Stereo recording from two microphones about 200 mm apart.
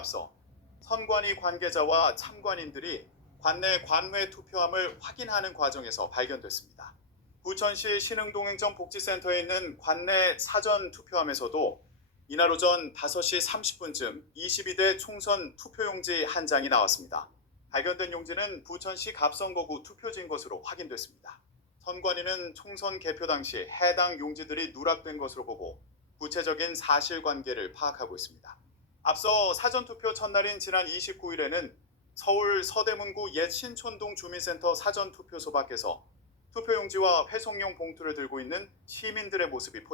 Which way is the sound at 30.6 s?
55° left (ahead or behind).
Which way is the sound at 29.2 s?
30° left (ahead or behind).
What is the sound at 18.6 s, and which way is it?
Speech, 55° left (ahead or behind).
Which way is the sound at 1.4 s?
30° left (ahead or behind).